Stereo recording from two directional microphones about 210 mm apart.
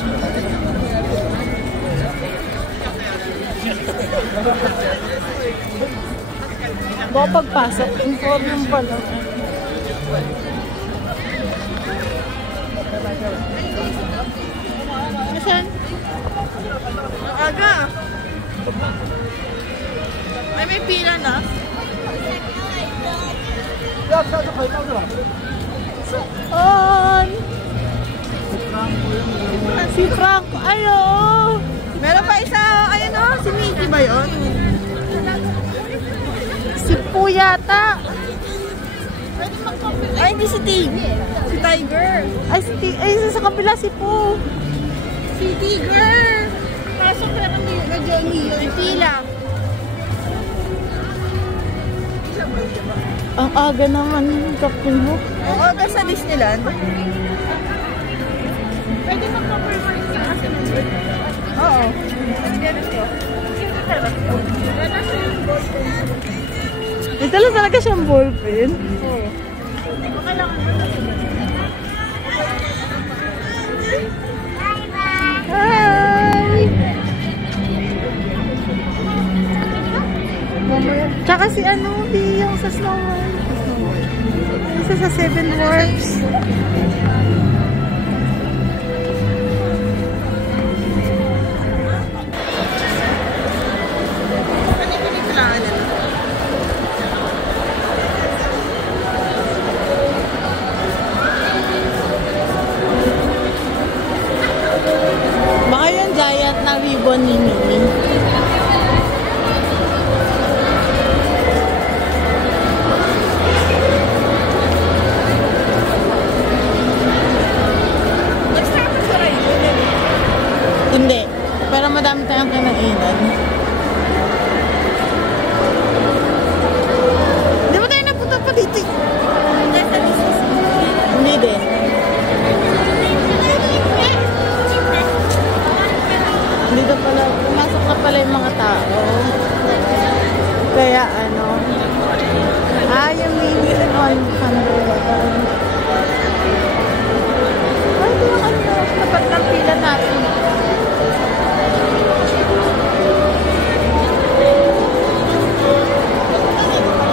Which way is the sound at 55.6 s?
55° left (ahead or behind).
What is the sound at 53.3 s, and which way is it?
Speech, 25° left (ahead or behind).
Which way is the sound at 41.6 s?
55° left (ahead or behind).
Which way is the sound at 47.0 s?
40° right (ahead or behind).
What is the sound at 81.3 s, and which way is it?
A woman's voice, 15° right (ahead or behind).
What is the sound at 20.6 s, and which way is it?
Speech, 70° left (ahead or behind).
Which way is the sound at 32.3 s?
65° left (ahead or behind).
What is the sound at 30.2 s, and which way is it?
Speech, 25° left (ahead or behind).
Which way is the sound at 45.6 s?
50° right (ahead or behind).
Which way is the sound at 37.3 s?
Centre (ahead or behind).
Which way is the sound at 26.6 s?
20° left (ahead or behind).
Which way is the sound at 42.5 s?
15° left (ahead or behind).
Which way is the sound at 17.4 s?
60° left (ahead or behind).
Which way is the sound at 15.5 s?
35° left (ahead or behind).